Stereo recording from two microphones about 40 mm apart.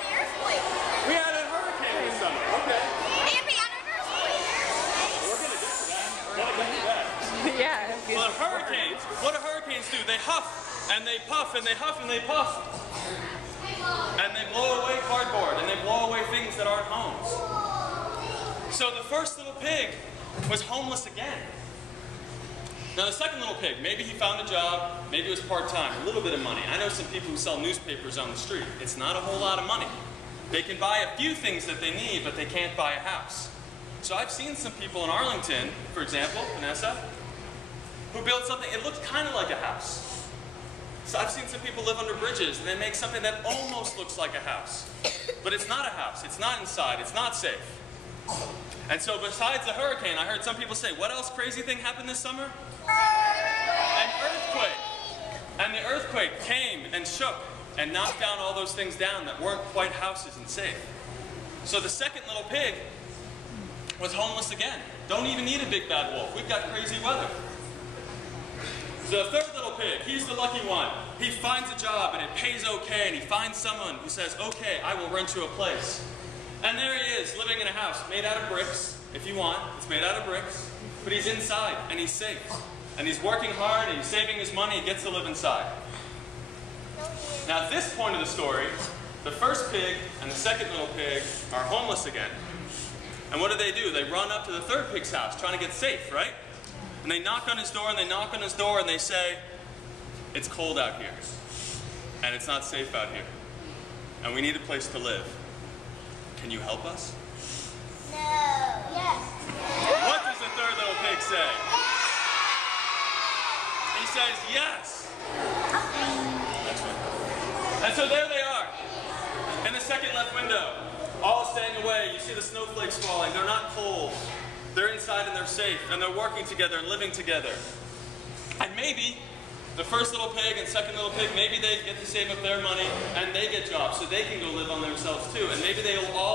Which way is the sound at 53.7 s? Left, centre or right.
Left.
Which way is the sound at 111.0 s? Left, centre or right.
Centre.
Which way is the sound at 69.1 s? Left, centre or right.
Right.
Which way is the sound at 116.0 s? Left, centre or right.
Centre.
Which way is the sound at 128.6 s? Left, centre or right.
Centre.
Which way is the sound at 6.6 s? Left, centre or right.
Centre.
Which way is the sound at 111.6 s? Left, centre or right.
Left.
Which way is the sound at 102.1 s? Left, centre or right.
Centre.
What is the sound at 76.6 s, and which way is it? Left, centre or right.
A man's voice, right.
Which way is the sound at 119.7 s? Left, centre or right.
Left.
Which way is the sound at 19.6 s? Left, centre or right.
Centre.